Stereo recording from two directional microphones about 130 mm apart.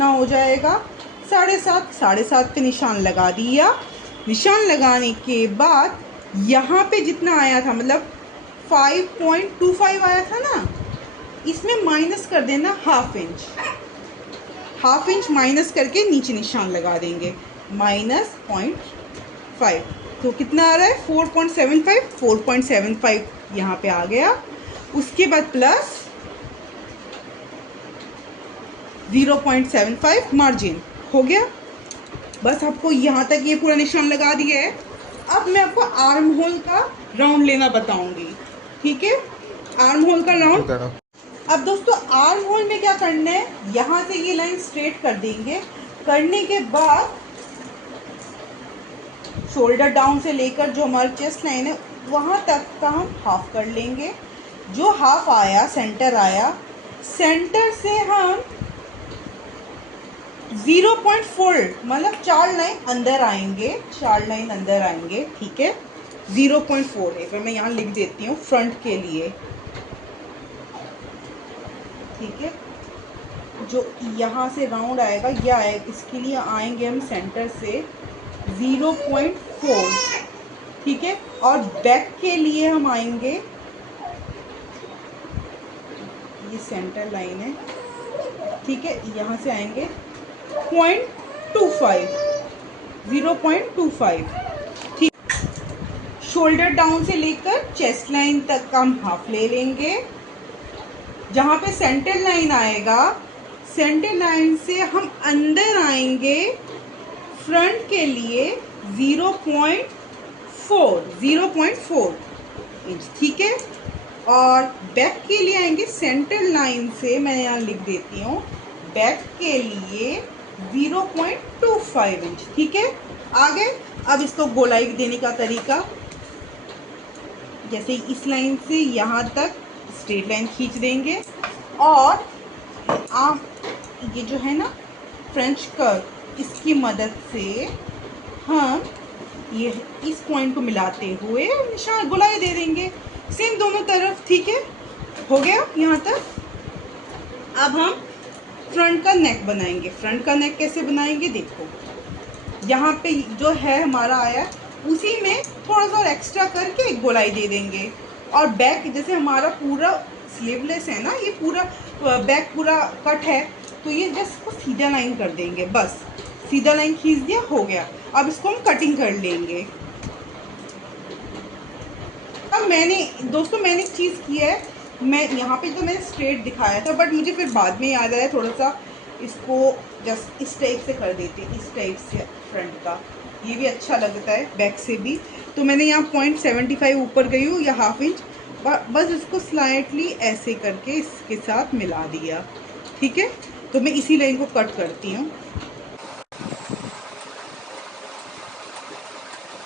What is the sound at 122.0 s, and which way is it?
A woman's voice, 90° left.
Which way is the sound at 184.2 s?
85° left.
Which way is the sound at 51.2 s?
80° left.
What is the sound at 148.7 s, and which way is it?
A woman's voice, 85° left.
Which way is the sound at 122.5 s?
65° left (ahead or behind).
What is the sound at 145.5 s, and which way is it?
Speech, 70° left (ahead or behind).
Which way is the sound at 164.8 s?
75° left (ahead or behind).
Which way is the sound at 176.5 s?
85° left.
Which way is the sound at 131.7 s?
30° left (ahead or behind).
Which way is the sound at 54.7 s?
70° left (ahead or behind).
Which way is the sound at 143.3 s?
85° left.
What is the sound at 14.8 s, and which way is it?
A woman's voice, 90° left.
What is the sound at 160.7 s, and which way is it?
A woman's voice, 90° left.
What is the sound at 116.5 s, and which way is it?
A woman's voice, 90° left.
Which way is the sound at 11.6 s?
80° left.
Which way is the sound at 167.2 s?
75° left (ahead or behind).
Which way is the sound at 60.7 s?
65° left (ahead or behind).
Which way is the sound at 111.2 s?
90° left.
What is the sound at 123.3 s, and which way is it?
A woman's voice, 90° left.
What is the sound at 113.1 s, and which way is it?
A woman's voice, 90° left.